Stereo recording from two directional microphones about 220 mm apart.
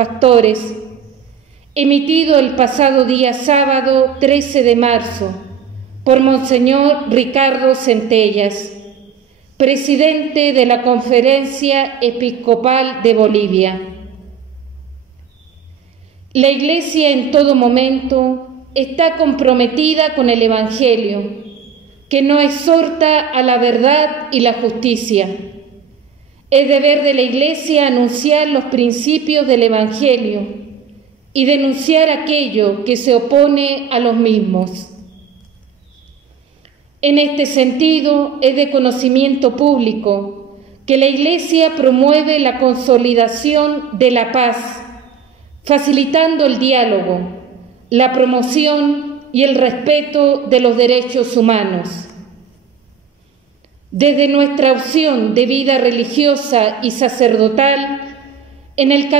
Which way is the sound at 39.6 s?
25° right (ahead or behind).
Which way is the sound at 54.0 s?
30° right (ahead or behind).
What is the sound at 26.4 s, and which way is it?
A woman's voice, 30° right (ahead or behind).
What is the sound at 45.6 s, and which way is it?
A woman's voice, 25° right (ahead or behind).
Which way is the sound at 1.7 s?
30° right (ahead or behind).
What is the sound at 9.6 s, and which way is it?
A woman's voice, 30° right (ahead or behind).